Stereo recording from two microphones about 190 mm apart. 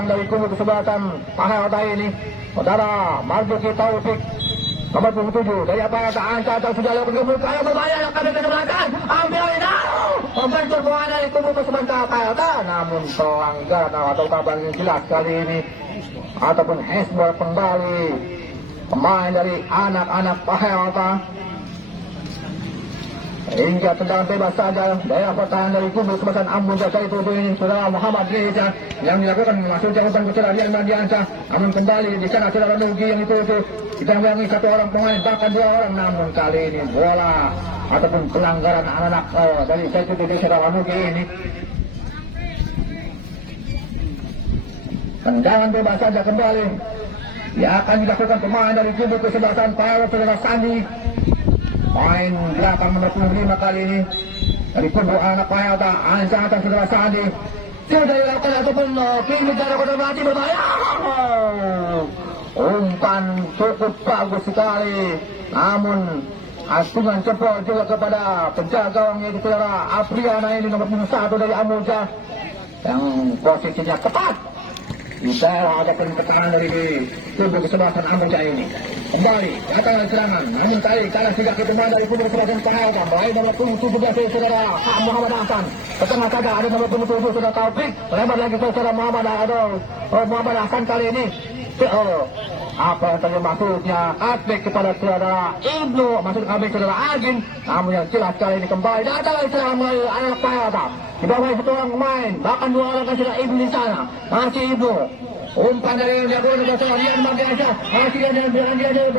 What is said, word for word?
dari kubu kesebelah paha otak ini saudara Marzuki Taufik nomor dua puluh tujuh dari apa kata Anca sudah lewat ke muka yang berbahaya yang kami kesebelah ambil ini membentur bola dari kubu kesebelah paha namun pelanggaran atau kabar yang jelas kali ini ataupun handball kembali pemain dari anak-anak Pahelta hingga tendangan bebas saja daerah pertahanan dari kubu kesebelah Ambon Jasa itu ini saudara Muhammad Reza yang dilakukan masuk jawaban kecuali yang dianca namun kembali di sana saudara Nugi yang itu itu kita mengangi satu orang pemain bahkan dua orang namun kali ini bola ataupun pelanggaran anak-anak oh, dari saya itu di saudara Nugi ini tendangan bebas saja kembali ya akan dilakukan pemain dari kubu kesebelasan Pahelta saudara Sandi main belakang nomor puluh lima kali ini dari kubu anak Pahelta Anca atas saudara Sandi sudah dilakukan ataupun kini cara konservasi berbahaya umpan cukup bagus sekali namun asungan jempol juga kepada penjaga gawang yaitu saudara Apriana ini nomor satu dari Amuja yang posisinya tepat di daerah ataupun pertahanan dari kubu kesebelasan Amuja ini kembali datang serangan namun kali kalah tidak ketemu dari kubu kesebelasan Pahelta mulai nomor tujuh belas saudara Muhammad Hasan ke tengah saja ada nomor tujuh saudara Taufik lebar lagi saudara Muhammad atau oh, Muhammad Hasan kali ini oh, apa yang tadi maksudnya aspek kepada saudara Ibnu maksud kami saudara Agin namun yang jelas kali ini kembali datang serangan melalui anak Pahelta di bawah satu orang pemain bahkan dua orang kan sudah Ibnu di sana masih Ibnu umpan dari yang dilakukan oleh saudara Rian Mardiansyah masih ada yang dia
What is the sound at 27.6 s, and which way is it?
A man's voice, 20° right (ahead or behind).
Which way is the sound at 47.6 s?
55° right (ahead or behind).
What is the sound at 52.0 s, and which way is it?
A man's voice, 50° right (ahead or behind).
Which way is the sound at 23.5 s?
20° right (ahead or behind).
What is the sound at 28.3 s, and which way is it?
A man's voice, 50° right (ahead or behind).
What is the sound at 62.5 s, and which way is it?
A man's voice, 20° right (ahead or behind).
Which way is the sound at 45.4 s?
45° right (ahead or behind).